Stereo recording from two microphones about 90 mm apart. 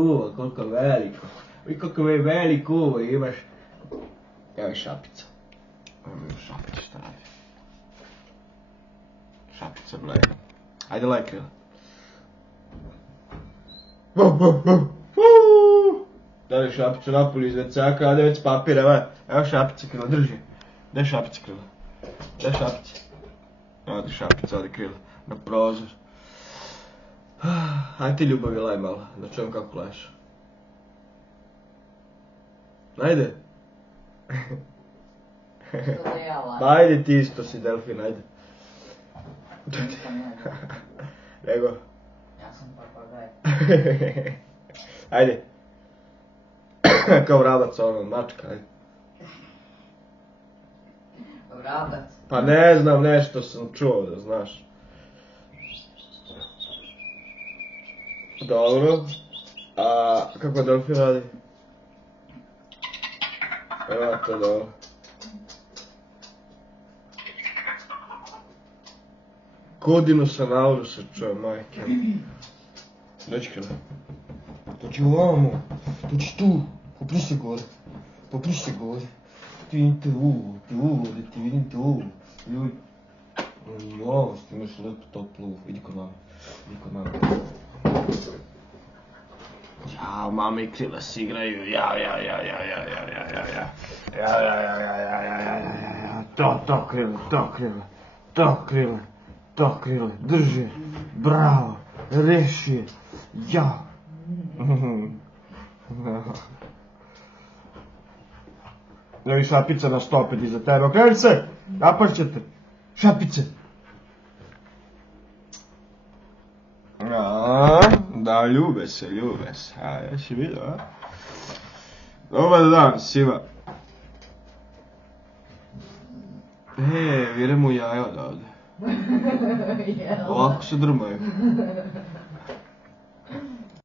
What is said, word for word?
Boa, coloca bélico. E coloca bélico, e mas... É o šapica. Evo je šapić šta radi. Šapica bleda. Ajde lajkaj. Da li šapica napoli iz vecaka, a da već papir, evo. Evo šapica krila, drži. Gdje je šapica krila? Gdje je šapica? Evo ti šapica, ovdje krila. Na prozor. Ajde ti ljubavi laj malo, da čujem kako laješ. Ajde. Pa ajde ti isto si delfin, ajde. Nego? Ja sam papagaj. Ajde. Kao vrabac, ono, mačka, ajde. Vrabac? Pa ne znam, nešto sam čuo da znaš. Dobro. A kako delfin radi? Evo to dobro. Kodinu sa naurusa čujem, majke. Neći kada. Dođi ovamo. Dođi tu. Popri se gore. Popri se gore. Ti vidim te uvo. Ti uvo, ti vidim te uvo. Ljudi. Jo, ti imaš lepo toplu uvo. Idi kod mame. Idi kod mame. Jao, mama i krila se igraju. Jao, jao, jao, jao, jao, jao, jao, jao, jao. Jao, jao, jao, jao, jao, jao, jao, jao, jao. To, to krila, to krila. To krila. To krila, drži, bravo, reši je, ja. Evo šapica na sto opet iza tebe, okreni se, napašćete, šapice. Da, ljube se, ljube se, a jesi vidio, a? Dobar dan svima. E, viremo jaja odavde. Ovako se drmaju.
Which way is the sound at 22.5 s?
Centre (ahead or behind).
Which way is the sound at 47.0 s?
Centre (ahead or behind).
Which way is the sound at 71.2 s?
Centre (ahead or behind).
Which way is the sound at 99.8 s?
40° right (ahead or behind).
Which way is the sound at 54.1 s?
15° right (ahead or behind).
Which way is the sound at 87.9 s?
Centre (ahead or behind).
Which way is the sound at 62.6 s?
65° left (ahead or behind).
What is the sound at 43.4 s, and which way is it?
Chuckle, 15° right (ahead or behind).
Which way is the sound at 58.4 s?
5° right (ahead or behind).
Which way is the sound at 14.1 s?
5° right (ahead or behind).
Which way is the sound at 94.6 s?
40° right (ahead or behind).